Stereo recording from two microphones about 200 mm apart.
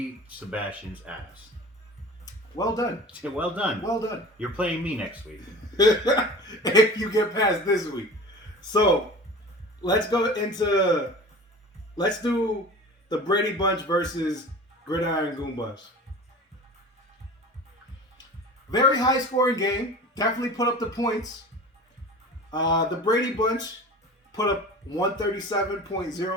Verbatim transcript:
Sebastian's ass. Well done. Well done. Well done. You're playing me next week. If you get past this week. So, let's go into... Let's do the Brady Bunch versus Gridiron Goombas. Very high-scoring game. Definitely put up the points. Uh, the Brady Bunch put up one thirty-seven point oh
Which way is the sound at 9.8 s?
20° left (ahead or behind).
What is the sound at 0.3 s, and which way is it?
Speech, 5° right (ahead or behind).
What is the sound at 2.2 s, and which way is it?
Speech, 20° left (ahead or behind).